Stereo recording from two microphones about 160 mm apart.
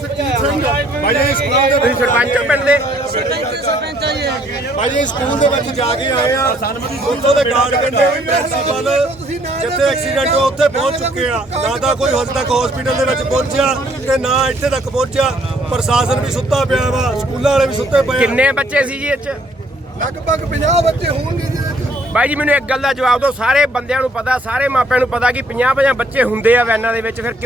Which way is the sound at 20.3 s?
45° right (ahead or behind).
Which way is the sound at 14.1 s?
5° right (ahead or behind).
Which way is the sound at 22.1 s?
10° right (ahead or behind).